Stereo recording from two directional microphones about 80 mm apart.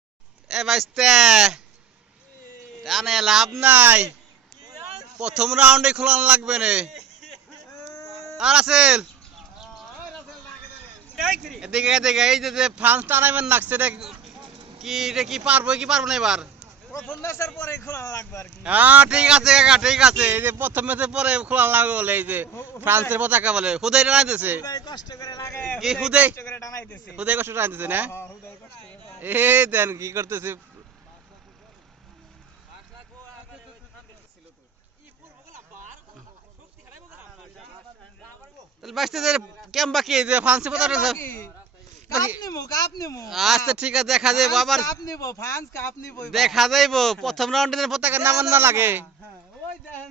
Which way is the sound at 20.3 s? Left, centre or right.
Right.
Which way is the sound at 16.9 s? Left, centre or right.
Left.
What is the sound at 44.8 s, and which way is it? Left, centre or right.
A man's voice, left.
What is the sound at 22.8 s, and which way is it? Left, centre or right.
Speech, right.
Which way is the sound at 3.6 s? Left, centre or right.
Right.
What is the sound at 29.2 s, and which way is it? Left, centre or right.
Speech, right.